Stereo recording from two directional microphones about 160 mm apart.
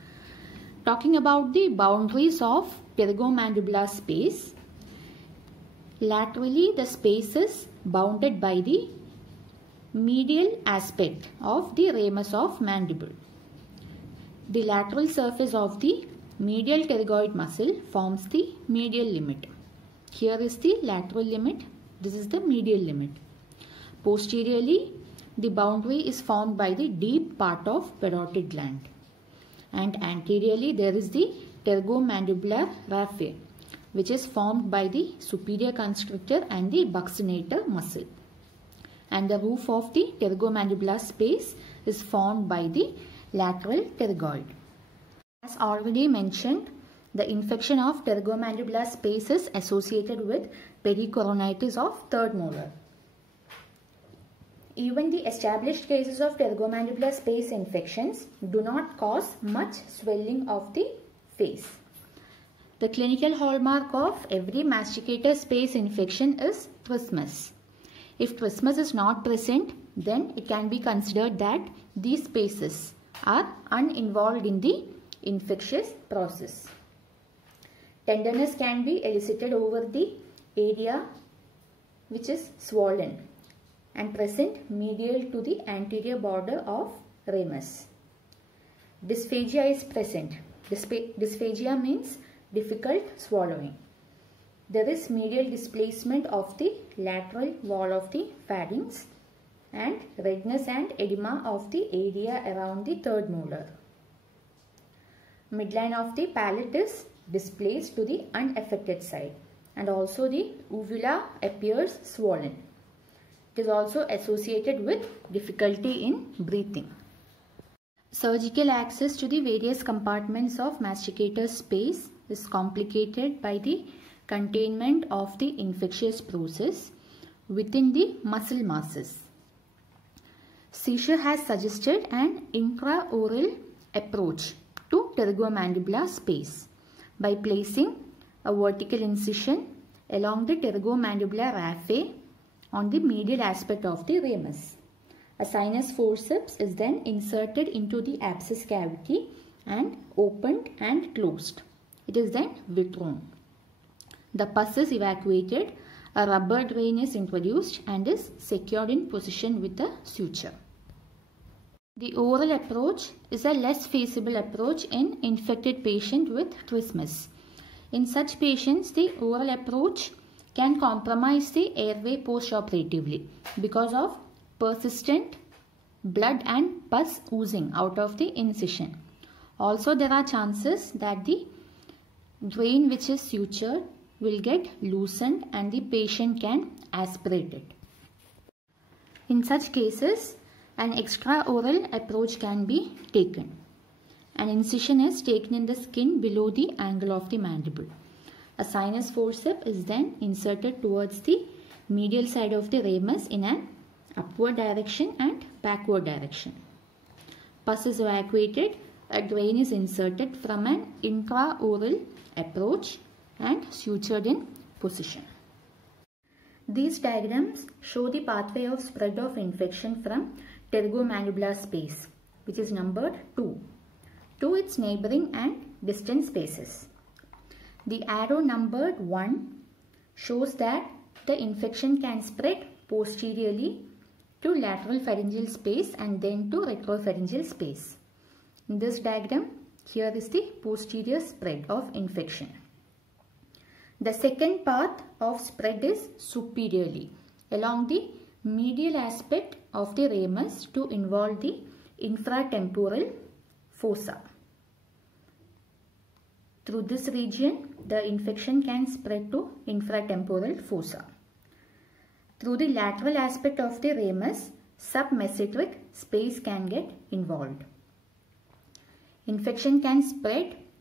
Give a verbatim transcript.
Talking about the boundaries of pterygomandibular space. Laterally, the space is bounded by the medial aspect of the ramus of mandible. The lateral surface of the medial pterygoid muscle forms the medial limit. Here is the lateral limit. This is the medial limit. Posteriorly, the boundary is formed by the deep part of parotid gland. And anteriorly, there is the pterygomandibular raphe, which is formed by the superior constrictor and the buccinator muscle. And the roof of the pterygomandibular space is formed by the lateral pterygoid. As already mentioned, the infection of pterygomandibular space is associated with pericoronitis of third molar. Even the established cases of pterygomandibular space infections do not cause much swelling of the face. The clinical hallmark of every masticator space infection is trismus. If trismus is not present, then it can be considered that these spaces are uninvolved in the infectious process. Tenderness can be elicited over the area which is swollen and present medial to the anterior border of ramus. Dysphagia is present. Dysphagia means difficult swallowing. There is medial displacement of the lateral wall of the pharynx and redness and edema of the area around the third molar. Midline of the palate is displaced to the unaffected side and also the uvula appears swollen. It is also associated with difficulty in breathing. Surgical access to the various compartments of masticator space is complicated by the containment of the infectious process within the muscle masses. Seizure has suggested an intraoral approach to pterygomandibular space by placing a vertical incision along the pterygomandibular raphe on the medial aspect of the ramus. A sinus forceps is then inserted into the abscess cavity and opened and closed. It is then withdrawn. The pus is evacuated, a rubber drain is introduced and is secured in position with a suture. The oral approach is a less feasible approach in infected patient with trismus. In such patients, the oral approach can compromise the airway post-operatively because of persistent blood and pus oozing out of the incision. Also, there are chances that the drain which is sutured will get loosened and the patient can aspirate it. In such cases, an extraoral approach can be taken. An incision is taken in the skin below the angle of the mandible. A sinus forceps is then inserted towards the medial side of the ramus in an upward direction and backward direction. Pus is evacuated, a drain is inserted from an intraoral approach and sutured in position. These diagrams show the pathway of spread of infection from pterygomandibular space, which is numbered two, to its neighboring and distant spaces. The arrow numbered one shows that the infection can spread posteriorly to lateral pharyngeal space and then to retropharyngeal space. In this diagram, here is the posterior spread of infection. The second path of spread is superiorly along the medial aspect of the ramus to involve the infratemporal fossa. Through this region, the infection can spread to infratemporal fossa. Through the lateral aspect of the ramus, submesenteric space can get involved. Infection can spread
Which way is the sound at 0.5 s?
35° right (ahead or behind).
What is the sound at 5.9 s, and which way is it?
A woman's voice, 30° right (ahead or behind).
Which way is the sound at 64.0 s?
10° right (ahead or behind).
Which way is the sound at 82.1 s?
20° right (ahead or behind).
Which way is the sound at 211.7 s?
35° right (ahead or behind).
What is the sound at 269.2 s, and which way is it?
A woman's voice, 15° right (ahead or behind).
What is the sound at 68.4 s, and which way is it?
A woman's voice, 20° right (ahead or behind).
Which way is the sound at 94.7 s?
20° right (ahead or behind).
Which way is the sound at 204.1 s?
40° right (ahead or behind).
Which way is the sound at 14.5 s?
30° right (ahead or behind).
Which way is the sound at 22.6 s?
40° right (ahead or behind).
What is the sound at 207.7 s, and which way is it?
Speech, 35° right (ahead or behind).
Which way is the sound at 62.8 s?
35° right (ahead or behind).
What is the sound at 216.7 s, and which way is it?
A woman's voice, 15° right (ahead or behind).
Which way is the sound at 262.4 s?
20° right (ahead or behind).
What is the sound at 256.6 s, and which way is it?
Speech, 15° right (ahead or behind).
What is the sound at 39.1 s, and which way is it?
A woman's voice, 30° right (ahead or behind).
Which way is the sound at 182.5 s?
25° right (ahead or behind).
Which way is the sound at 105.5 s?
15° right (ahead or behind).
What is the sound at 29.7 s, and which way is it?
A woman's voice, 30° right (ahead or behind).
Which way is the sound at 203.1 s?
35° right (ahead or behind).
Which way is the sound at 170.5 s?
30° right (ahead or behind).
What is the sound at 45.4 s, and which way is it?
A woman's voice, 15° right (ahead or behind).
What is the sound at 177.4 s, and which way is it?
Speech, 20° right (ahead or behind).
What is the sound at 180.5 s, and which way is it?
A woman's voice, 30° right (ahead or behind).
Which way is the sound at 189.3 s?
10° right (ahead or behind).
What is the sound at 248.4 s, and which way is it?
A woman's voice, 30° right (ahead or behind).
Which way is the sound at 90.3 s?
5° right (ahead or behind).